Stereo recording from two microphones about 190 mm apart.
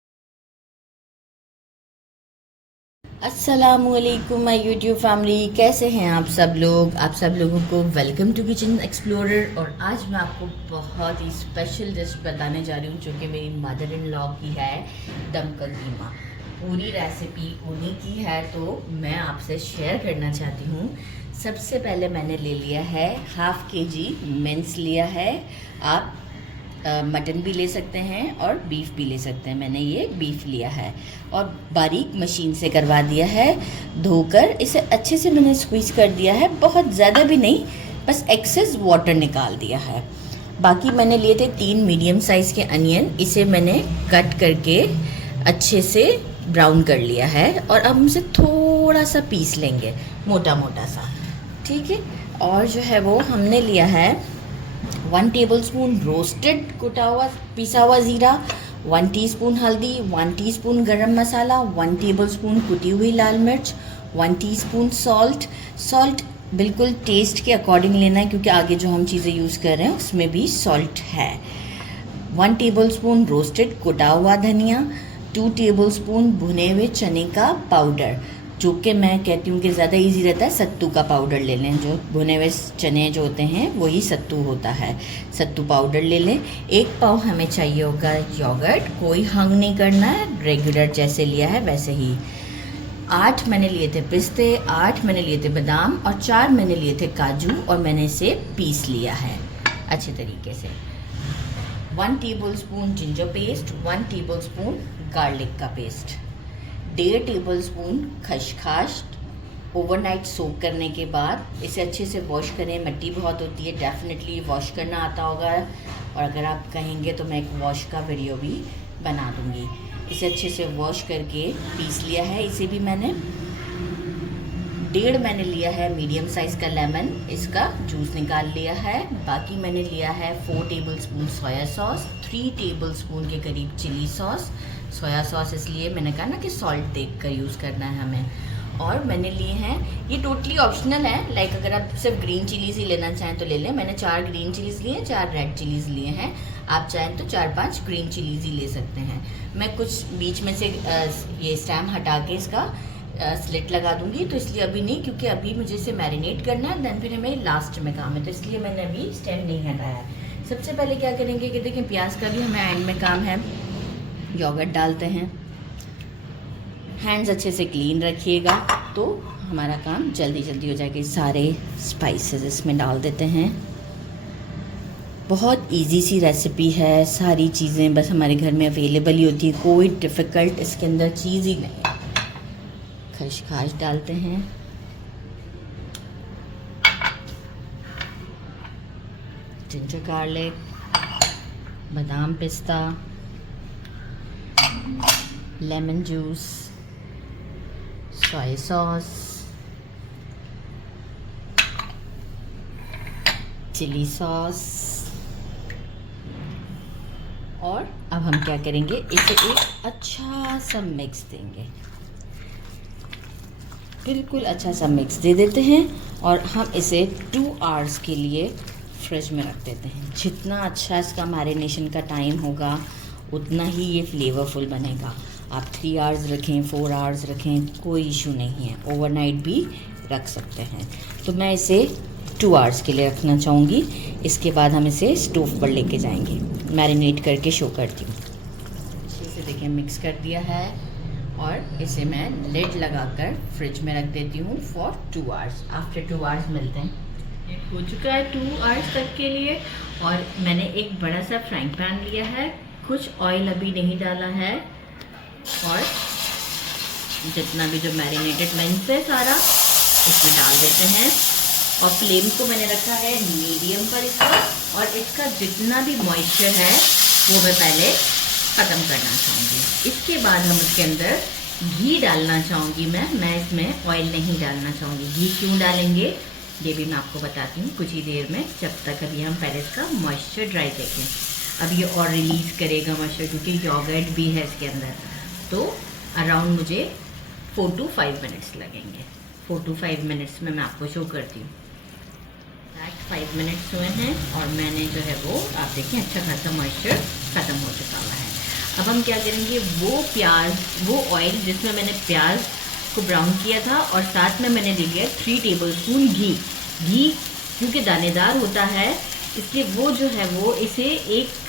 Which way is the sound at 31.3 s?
45° right (ahead or behind).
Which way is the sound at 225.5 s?
40° right (ahead or behind).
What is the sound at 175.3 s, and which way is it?
A woman's voice, 45° right (ahead or behind).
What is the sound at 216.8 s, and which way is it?
A woman's voice, 40° right (ahead or behind).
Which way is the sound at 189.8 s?
40° right (ahead or behind).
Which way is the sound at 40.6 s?
40° right (ahead or behind).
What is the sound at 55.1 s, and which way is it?
A woman's voice, 50° right (ahead or behind).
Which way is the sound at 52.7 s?
50° right (ahead or behind).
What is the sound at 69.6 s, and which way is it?
A woman's voice, 50° right (ahead or behind).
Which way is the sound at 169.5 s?
50° right (ahead or behind).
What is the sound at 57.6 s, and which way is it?
A woman's voice, 50° right (ahead or behind).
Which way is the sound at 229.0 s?
40° right (ahead or behind).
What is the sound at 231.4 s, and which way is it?
A woman's voice, 45° right (ahead or behind).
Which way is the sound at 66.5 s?
50° right (ahead or behind).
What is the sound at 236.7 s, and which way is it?
A woman's voice, 45° right (ahead or behind).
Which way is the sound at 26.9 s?
50° right (ahead or behind).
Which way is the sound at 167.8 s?
45° right (ahead or behind).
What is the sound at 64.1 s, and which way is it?
A woman's voice, 50° right (ahead or behind).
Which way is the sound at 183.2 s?
35° right (ahead or behind).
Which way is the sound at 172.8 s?
50° right (ahead or behind).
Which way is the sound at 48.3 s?
50° right (ahead or behind).